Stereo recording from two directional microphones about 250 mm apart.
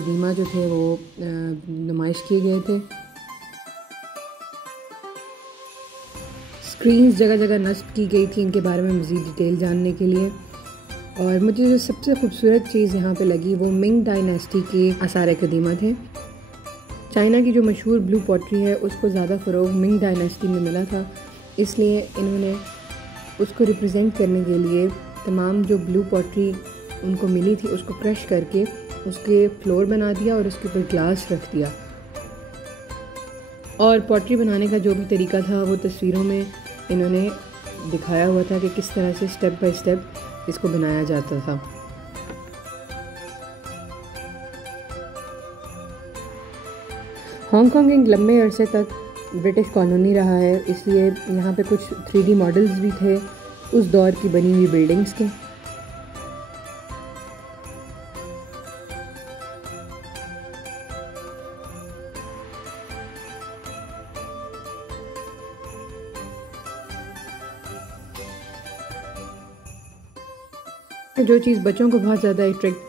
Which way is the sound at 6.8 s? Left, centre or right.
Centre.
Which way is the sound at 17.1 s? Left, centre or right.
Centre.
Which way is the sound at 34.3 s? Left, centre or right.
Centre.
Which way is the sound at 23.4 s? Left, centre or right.
Centre.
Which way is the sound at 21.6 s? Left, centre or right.
Centre.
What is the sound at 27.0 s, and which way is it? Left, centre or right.
Speech, right.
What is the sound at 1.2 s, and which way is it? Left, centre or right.
Speech, centre.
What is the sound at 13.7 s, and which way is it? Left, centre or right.
Speech, centre.